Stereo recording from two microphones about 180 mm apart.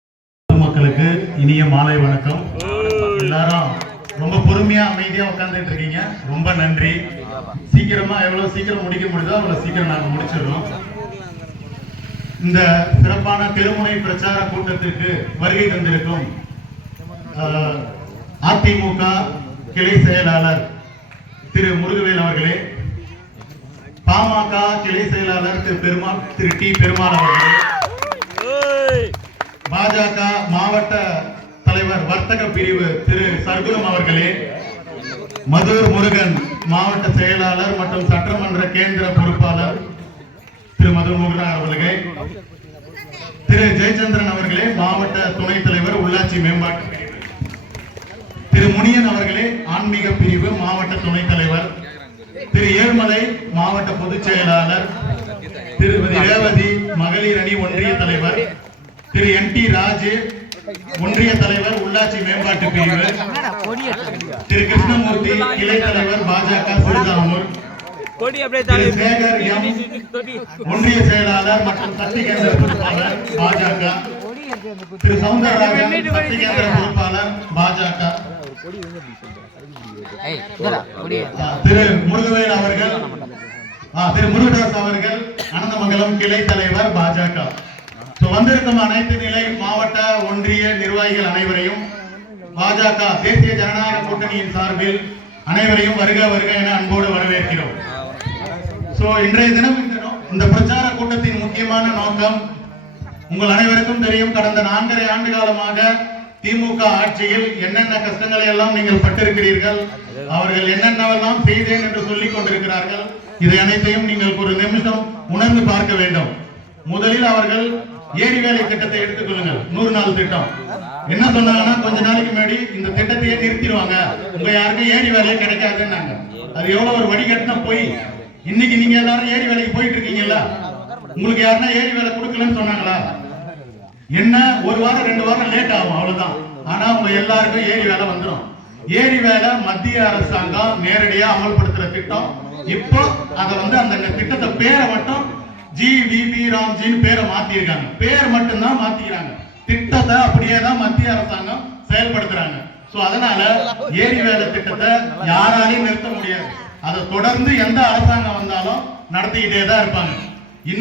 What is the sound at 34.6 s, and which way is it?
Children playing, 60° left (ahead or behind).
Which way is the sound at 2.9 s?
Centre (ahead or behind).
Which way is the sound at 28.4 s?
25° left (ahead or behind).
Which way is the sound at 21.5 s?
25° left (ahead or behind).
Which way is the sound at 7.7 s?
30° left (ahead or behind).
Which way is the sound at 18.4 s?
25° left (ahead or behind).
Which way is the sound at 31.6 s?
25° left (ahead or behind).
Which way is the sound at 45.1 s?
25° left (ahead or behind).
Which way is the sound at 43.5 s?
20° left (ahead or behind).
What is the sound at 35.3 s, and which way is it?
A man's voice, 25° left (ahead or behind).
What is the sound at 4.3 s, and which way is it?
A man's voice, 25° left (ahead or behind).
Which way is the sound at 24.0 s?
25° left (ahead or behind).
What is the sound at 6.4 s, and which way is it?
Music, 30° left (ahead or behind).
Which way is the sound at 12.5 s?
30° left (ahead or behind).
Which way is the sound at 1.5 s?
25° left (ahead or behind).